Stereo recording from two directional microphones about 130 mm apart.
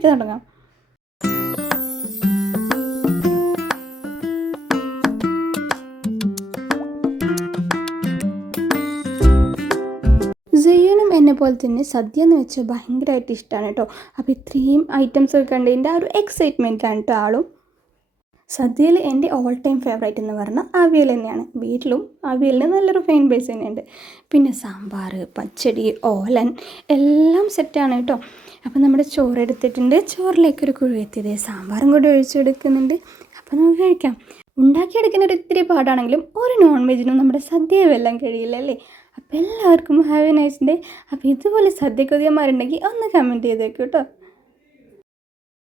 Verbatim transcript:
തുടങ്ങാം. സെയ്യൂനും എന്നെ പോലെ തന്നെ സദ്യ എന്ന് വെച്ചാൽ ഭയങ്കരമായിട്ട് ഇഷ്ടമാണ് കേട്ടോ. അപ്പോൾ ഇത്രയും ഐറ്റംസ് ഒക്കെ കണ്ടതിൻ്റെ ആ ഒരു എക്സൈറ്റ്മെൻറ്റാണ് കേട്ടോ ആളും. സദ്യയിൽ എൻ്റെ ഓൾ ടൈം ഫേവറേറ്റ് എന്ന് പറഞ്ഞാൽ അവിയൽ തന്നെയാണ്. വീട്ടിലും അവിയലിന് നല്ലൊരു ഫെയിൻ ബേസ് തന്നെയുണ്ട്. പിന്നെ സാമ്പാർ, പച്ചടി, ഓലൻ എല്ലാം സെറ്റാണ് കേട്ടോ. അപ്പോൾ നമ്മുടെ ചോറ് എടുത്തിട്ടുണ്ട്. ചോറിലേക്കൊരു കുഴുവെത്തിയത് സാമ്പാറും കൂടി ഒഴിച്ചെടുക്കുന്നുണ്ട്. അപ്പോൾ നമുക്ക് കഴിക്കാം. ഉണ്ടാക്കിയെടുക്കുന്ന ഒരു ഇത്തിരി പാടാണെങ്കിലും ഒരു നോൺ വെജിനും നമ്മുടെ സദ്യ വെല്ലാൻ കഴിയില്ല അല്ലേ. അപ്പോൾ എല്ലാവർക്കും ഹാവ് എ നൈസ് ഡേ. അപ്പോൾ ഇതുപോലെ സദ്യ കൊതിയന്മാരുണ്ടെങ്കിൽ ഒന്ന് കമൻറ്റ് ചെയ്തേക്കും കേട്ടോ.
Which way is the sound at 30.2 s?
5° right (ahead or behind).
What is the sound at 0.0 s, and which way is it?
Speech, 40° right (ahead or behind).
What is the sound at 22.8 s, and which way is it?
A woman's voice, 10° right (ahead or behind).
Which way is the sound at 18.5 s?
20° right (ahead or behind).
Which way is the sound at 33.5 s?
15° right (ahead or behind).